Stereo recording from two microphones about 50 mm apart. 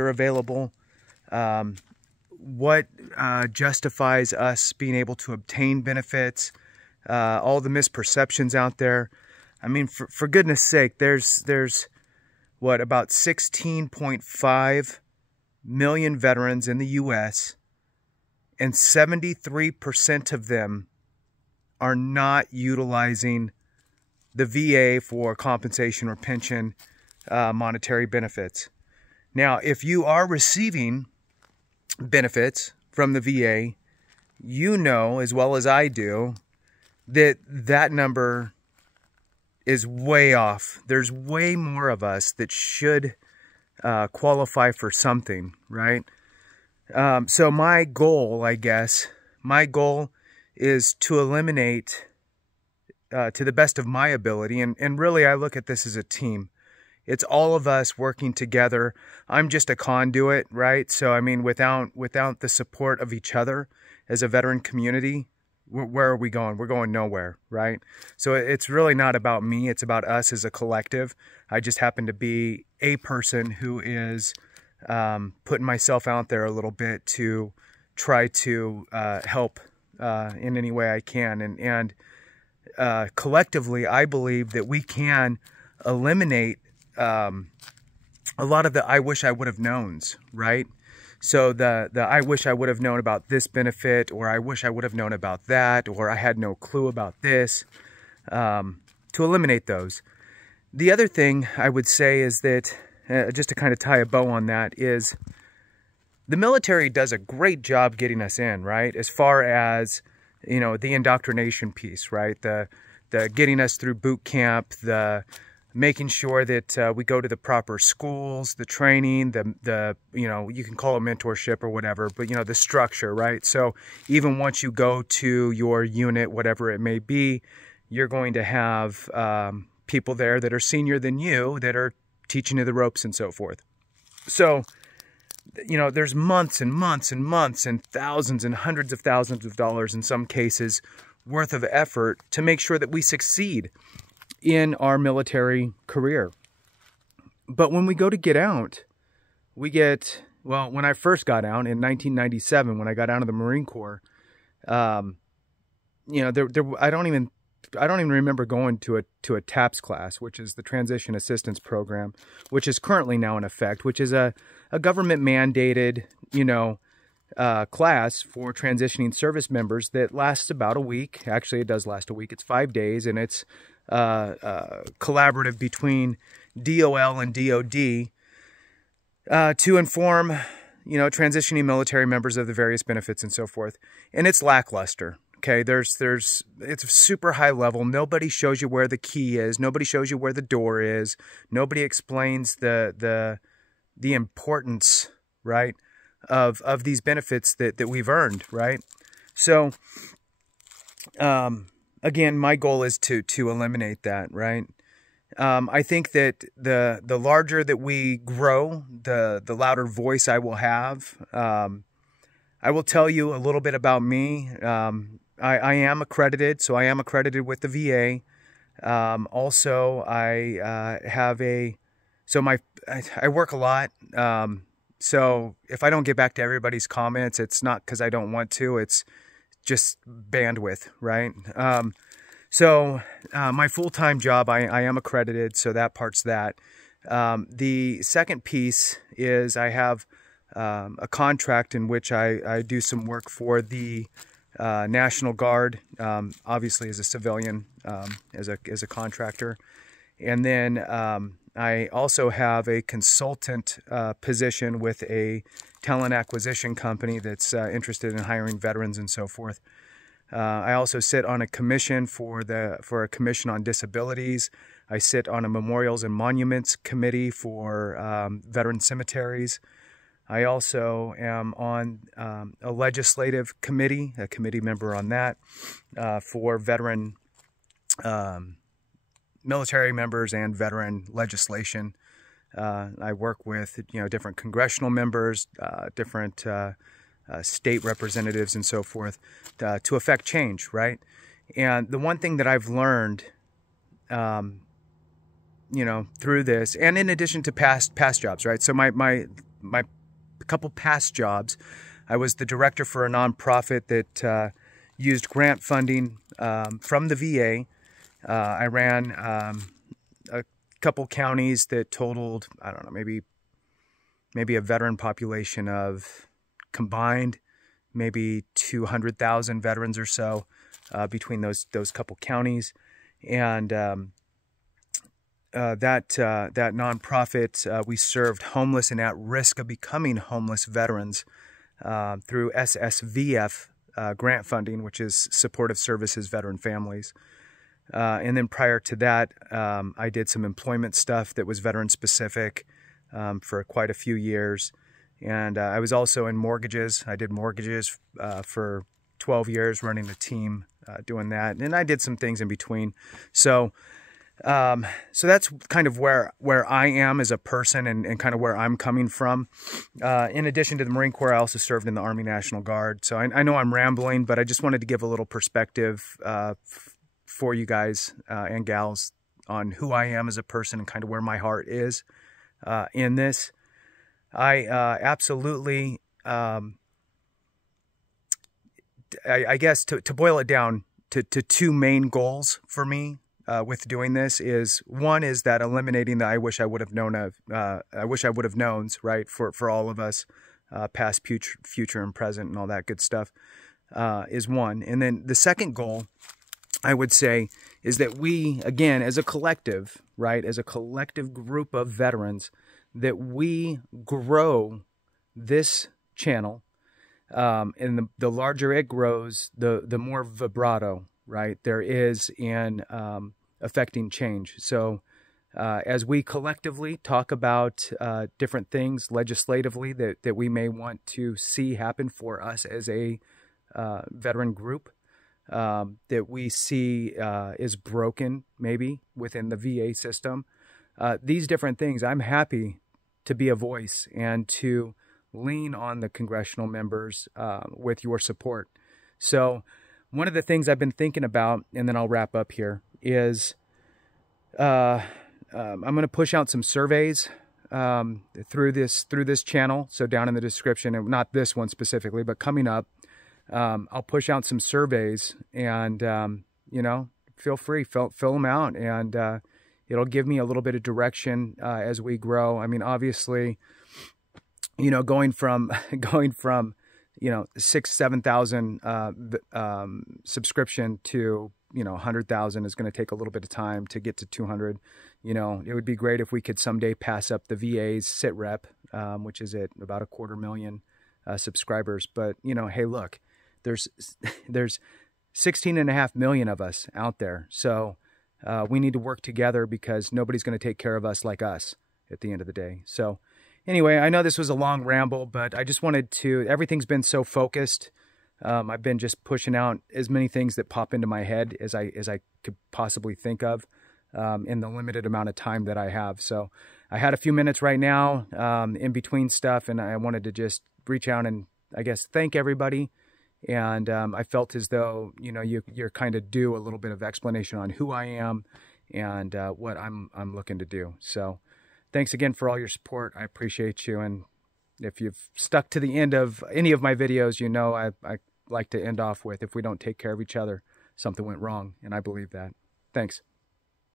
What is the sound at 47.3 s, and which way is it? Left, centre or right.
Speech, right.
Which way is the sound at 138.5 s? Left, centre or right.
Right.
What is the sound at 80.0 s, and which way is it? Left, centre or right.
Speech, right.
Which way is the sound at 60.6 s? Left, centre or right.
Right.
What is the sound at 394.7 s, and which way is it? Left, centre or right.
Speech, centre.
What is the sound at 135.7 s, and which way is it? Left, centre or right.
Speech, right.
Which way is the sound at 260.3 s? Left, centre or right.
Centre.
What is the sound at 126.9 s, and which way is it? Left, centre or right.
Speech, right.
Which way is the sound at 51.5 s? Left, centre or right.
Right.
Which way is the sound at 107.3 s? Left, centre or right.
Centre.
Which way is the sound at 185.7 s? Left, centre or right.
Right.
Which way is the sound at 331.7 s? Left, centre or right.
Right.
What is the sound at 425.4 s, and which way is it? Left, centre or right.
Speech, centre.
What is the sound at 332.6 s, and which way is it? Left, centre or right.
Speech, right.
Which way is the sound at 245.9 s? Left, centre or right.
Centre.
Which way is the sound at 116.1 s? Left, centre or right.
Right.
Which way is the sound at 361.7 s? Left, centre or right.
Centre.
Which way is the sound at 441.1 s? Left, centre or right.
Right.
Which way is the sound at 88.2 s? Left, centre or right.
Right.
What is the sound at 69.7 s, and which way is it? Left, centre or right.
Speech, centre.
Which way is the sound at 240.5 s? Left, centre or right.
Centre.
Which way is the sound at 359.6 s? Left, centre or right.
Right.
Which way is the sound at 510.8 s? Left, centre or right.
Right.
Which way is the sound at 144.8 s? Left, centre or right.
Right.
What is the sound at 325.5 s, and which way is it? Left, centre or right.
Speech, centre.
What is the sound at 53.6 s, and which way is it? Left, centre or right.
Speech, centre.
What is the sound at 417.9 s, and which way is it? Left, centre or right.
Speech, centre.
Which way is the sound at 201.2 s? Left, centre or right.
Right.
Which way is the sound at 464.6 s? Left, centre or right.
Centre.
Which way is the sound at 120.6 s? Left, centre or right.
Centre.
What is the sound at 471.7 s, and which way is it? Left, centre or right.
Speech, centre.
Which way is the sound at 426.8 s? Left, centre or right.
Centre.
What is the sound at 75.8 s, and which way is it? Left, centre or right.
Speech, centre.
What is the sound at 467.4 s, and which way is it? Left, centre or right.
Speech, centre.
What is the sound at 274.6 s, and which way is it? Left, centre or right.
Speech, centre.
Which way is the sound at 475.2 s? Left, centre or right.
Right.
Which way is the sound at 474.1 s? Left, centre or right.
Centre.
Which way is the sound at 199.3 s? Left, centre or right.
Right.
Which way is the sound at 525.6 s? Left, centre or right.
Centre.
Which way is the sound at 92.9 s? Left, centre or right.
Right.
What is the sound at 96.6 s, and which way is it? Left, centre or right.
Speech, right.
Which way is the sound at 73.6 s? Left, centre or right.
Right.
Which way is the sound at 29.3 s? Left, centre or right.
Right.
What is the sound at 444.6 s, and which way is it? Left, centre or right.
Speech, right.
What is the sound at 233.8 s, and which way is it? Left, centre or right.
Speech, centre.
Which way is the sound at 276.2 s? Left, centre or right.
Right.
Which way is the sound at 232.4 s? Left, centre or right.
Right.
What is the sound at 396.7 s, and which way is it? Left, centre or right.
Speech, centre.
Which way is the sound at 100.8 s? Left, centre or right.
Right.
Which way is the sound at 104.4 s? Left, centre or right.
Right.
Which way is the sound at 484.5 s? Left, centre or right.
Centre.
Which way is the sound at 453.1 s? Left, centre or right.
Right.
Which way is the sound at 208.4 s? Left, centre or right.
Centre.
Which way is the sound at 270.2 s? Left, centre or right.
Right.